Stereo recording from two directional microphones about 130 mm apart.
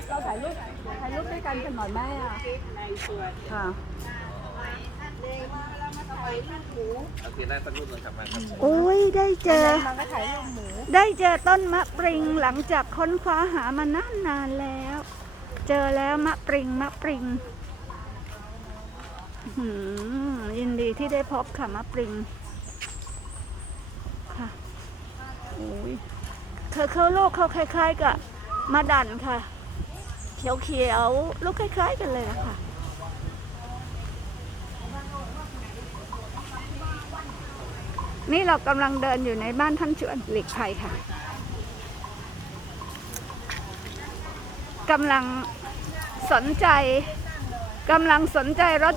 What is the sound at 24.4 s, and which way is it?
Speech, 20° right (ahead or behind).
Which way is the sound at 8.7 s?
25° left (ahead or behind).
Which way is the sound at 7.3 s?
25° left (ahead or behind).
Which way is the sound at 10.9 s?
5° right (ahead or behind).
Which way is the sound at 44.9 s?
Centre (ahead or behind).